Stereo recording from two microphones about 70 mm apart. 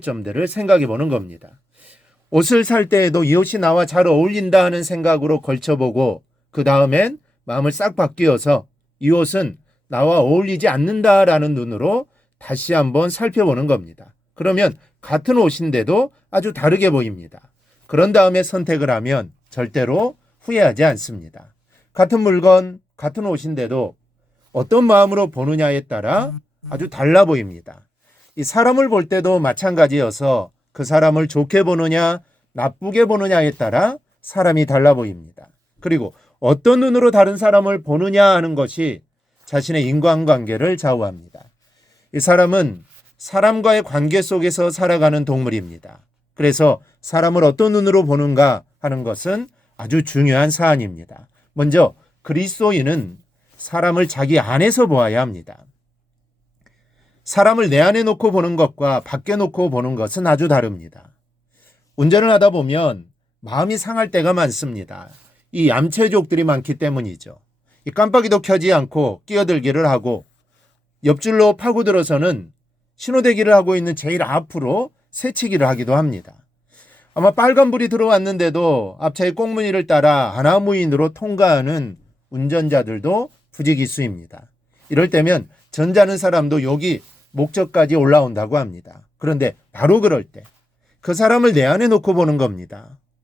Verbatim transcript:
점들을 생각해 보는 겁니다. 옷을 살 때에도 이 옷이 나와 잘 어울린다 하는 생각으로 걸쳐보고 그 다음엔 마음을 싹 바뀌어서 이 옷은 나와 어울리지 않는다라는 눈으로 다시 한번 살펴보는 겁니다. 그러면 같은 옷인데도 아주 다르게 보입니다. 그런 다음에 선택을 하면 절대로 후회하지 않습니다. 같은 물건, 같은 옷인데도 어떤 마음으로 보느냐에 따라 아주 달라 보입니다. 이 사람을 볼 때도 마찬가지여서 그 사람을 좋게 보느냐 나쁘게 보느냐에 따라 사람이 달라 보입니다. 그리고 어떤 눈으로 다른 사람을 보느냐 하는 것이 자신의 인간관계를 좌우합니다. 이 사람은 사람과의 관계 속에서 살아가는 동물입니다. 그래서 사람을 어떤 눈으로 보는가 하는 것은 아주 중요한 사안입니다. 먼저 그리스도인은 사람을 자기 안에서 보아야 합니다. 사람을 내 안에 놓고 보는 것과 밖에 놓고 보는 것은 아주 다릅니다. 운전을 하다 보면 마음이 상할 때가 많습니다. 이 얌체족들이 많기 때문이죠. 이 깜빡이도 켜지 않고 끼어들기를 하고 옆줄로 파고들어서는 신호대기를 하고 있는 제일 앞으로 새치기를 하기도 합니다. 아마 빨간불이 들어왔는데도 앞차의 꽁무니를 따라 하나무인으로 통과하는 운전자들도 부지기수입니다. 이럴 때면 전자는 사람도 여기 목적까지 올라온다고 합니다. 그런데 바로 그럴 때 그 사람을 내 안에 놓고 보는 겁니다.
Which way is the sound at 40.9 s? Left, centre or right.
Left.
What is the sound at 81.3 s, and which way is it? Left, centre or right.
Speech, left.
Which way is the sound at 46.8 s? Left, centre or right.
Left.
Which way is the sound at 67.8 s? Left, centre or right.
Centre.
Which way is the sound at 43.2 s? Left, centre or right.
Centre.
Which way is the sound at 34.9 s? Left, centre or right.
Left.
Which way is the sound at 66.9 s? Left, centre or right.
Centre.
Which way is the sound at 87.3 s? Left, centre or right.
Centre.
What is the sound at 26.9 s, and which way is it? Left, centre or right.
Speech, centre.